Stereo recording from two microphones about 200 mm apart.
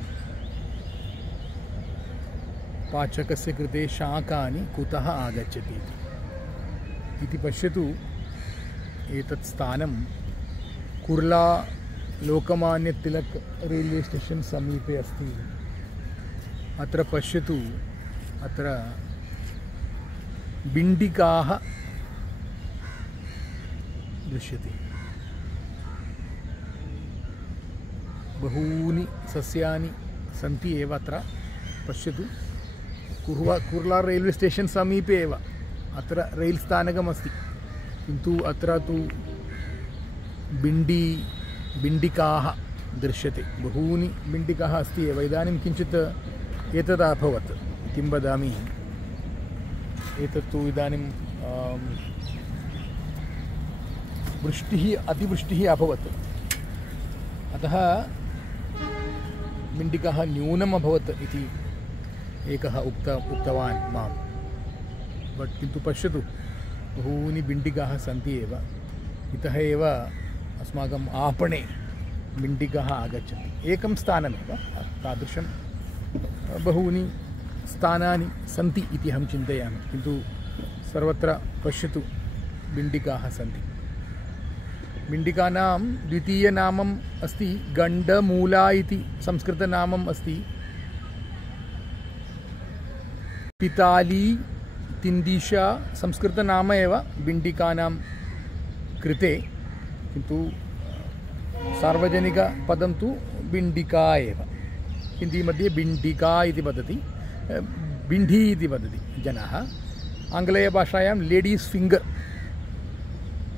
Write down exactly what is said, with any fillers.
पाचकस्य कृते शाकानि कुतः आगच्छति इति पश्यतु। एतत् स्थानं कुर्ला लोकमान्य तिलक रेल्वे स्टेशन समीपे अस्ति। अत्र पश्यतु, अत्र बिण्डिकाः दृश्यते। बहूनि सस्यानि सन्ति एव अत्र। पश्यतु, कुर्वा कुर्ला रेल्वे स्टेशन समीपे एव अत्र रैल् स्थानकमस्ति, किन्तु अत्र तु बिण्डी बिण्डिकाः दृश्यते। बहूनि बिण्डिकाः अस्ति एव। इदानीं किञ्चित् एतद् अभवत्, किं वदामि, एतत्तु इदानीं वृष्टिः अतिवृष्टिः अभवत्, अतः बिण्डिकाः न्यूनम् अभवत् इति एकः उक्त उक्तवान् मां। बट् किन्तु पश्यतु, बहूनि बिण्डिकाः सन्ति एव। इतः एव अस्माकम् आपणे बिण्डिकाः आगच्छन्ति। एकं स्थानमेव, तादृशं बहूनि स्थानानि सन्ति इति अहं चिन्तयामि, किन्तु सर्वत्र पश्यतु बिण्डिकाः सन्ति। बिण्डिकानां द्वितीयनामम् अस्ति गण्डमूला इति संस्कृतनामम् अस्ति। पिताली तिन्दिशा संस्कृतनाम एव बिण्डिकानां कृते, किन्तु सार्वजनिकपदं तु बिण्डिका एव। हिन्दीमध्ये बिण्डिका इति वदति, बिण्डी इति वदति जनाः। आङ्ग्लेयभाषायां लेडीस् फिङ्गर्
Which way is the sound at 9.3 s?
5° left (ahead or behind).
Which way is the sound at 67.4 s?
10° left (ahead or behind).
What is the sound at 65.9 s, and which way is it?
Speech, 5° left (ahead or behind).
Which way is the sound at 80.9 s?
10° left (ahead or behind).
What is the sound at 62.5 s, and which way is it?
Speech, 5° left (ahead or behind).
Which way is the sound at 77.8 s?
10° left (ahead or behind).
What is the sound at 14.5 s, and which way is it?
Speech, 20° left (ahead or behind).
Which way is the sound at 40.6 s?
10° left (ahead or behind).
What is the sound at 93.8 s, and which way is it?
Speech, 10° left (ahead or behind).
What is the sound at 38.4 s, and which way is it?
Speech, 10° left (ahead or behind).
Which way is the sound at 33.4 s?
15° left (ahead or behind).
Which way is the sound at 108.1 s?
5° left (ahead or behind).